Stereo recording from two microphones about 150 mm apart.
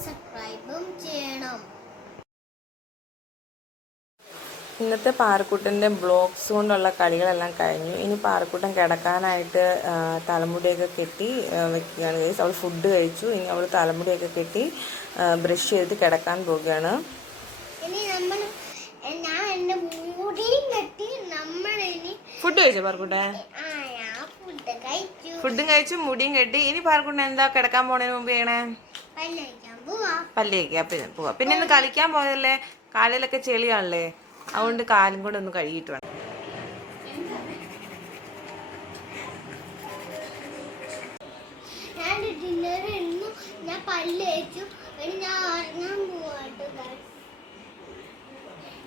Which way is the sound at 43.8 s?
5° right (ahead or behind).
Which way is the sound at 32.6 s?
25° right (ahead or behind).